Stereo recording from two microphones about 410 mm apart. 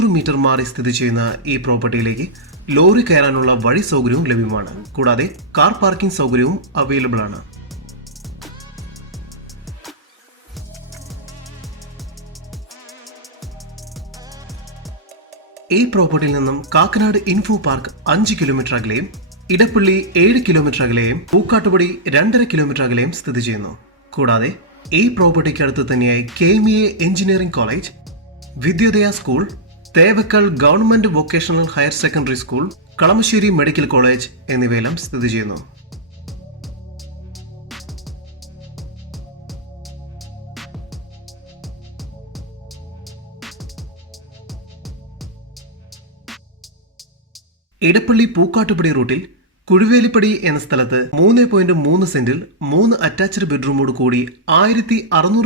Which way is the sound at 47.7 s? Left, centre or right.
Right.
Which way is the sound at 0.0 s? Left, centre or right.
Right.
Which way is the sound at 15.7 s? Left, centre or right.
Right.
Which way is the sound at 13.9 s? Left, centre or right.
Centre.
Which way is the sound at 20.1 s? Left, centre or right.
Right.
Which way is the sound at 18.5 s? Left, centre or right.
Right.